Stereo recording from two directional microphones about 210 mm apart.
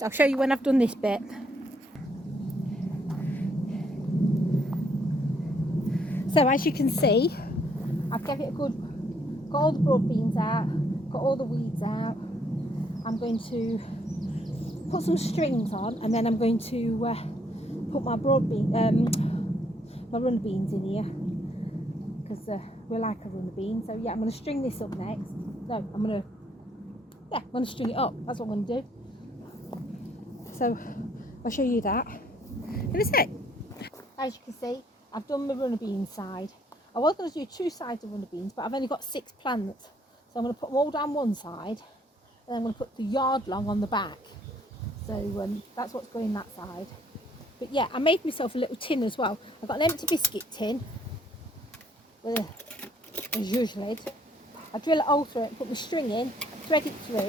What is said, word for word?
I'll show you when I've done this bit. So as you can see, I've given it a good, got all the broad beans out, got all the weeds out. I'm going to put some strings on, and then I'm going to uh, put my broad bean, um, my runner beans in here, because uh, we like a runner bean. So yeah, I'm going to string this up next. No, I'm going to, yeah, I'm going to string it up. That's what I'm going to do. So I'll show you that in a sec. As you can see, I've done my runner bean side. I was going to do two sides of runner beans, but I've only got six plants. So I'm going to put them all down one side, and I'm going to put the yard long on the back. So um, that's what's going that side. But yeah, I made myself a little tin as well. I've got an empty biscuit tin with a, a zhuzh lid. I drill it all through it, put my string in, thread it through.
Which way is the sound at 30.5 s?
40° left (ahead or behind).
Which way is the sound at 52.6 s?
5° left (ahead or behind).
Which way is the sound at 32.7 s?
45° left (ahead or behind).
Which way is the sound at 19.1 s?
30° left (ahead or behind).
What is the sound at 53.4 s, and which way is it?
Speech, 20° left (ahead or behind).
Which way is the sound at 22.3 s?
30° left (ahead or behind).